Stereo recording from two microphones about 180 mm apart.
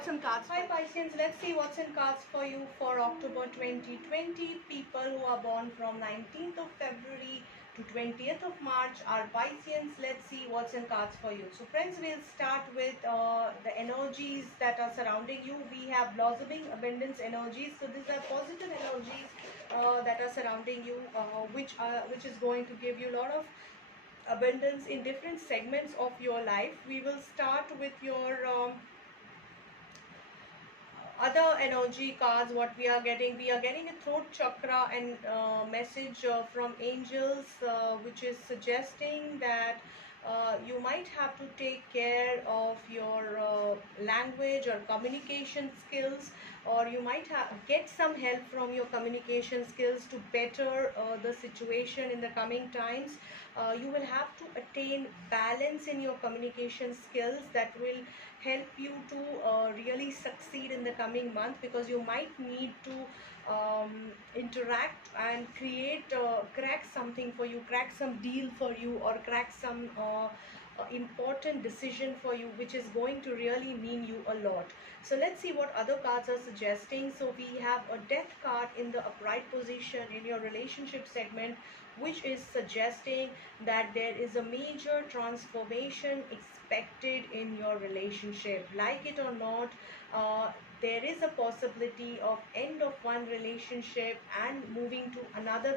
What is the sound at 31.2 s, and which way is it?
Speech, 65° left (ahead or behind).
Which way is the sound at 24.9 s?
75° left (ahead or behind).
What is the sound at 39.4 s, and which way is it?
Speech, 65° left (ahead or behind).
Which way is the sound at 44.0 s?
60° left (ahead or behind).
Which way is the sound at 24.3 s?
65° left (ahead or behind).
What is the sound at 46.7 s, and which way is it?
Speech, 60° left (ahead or behind).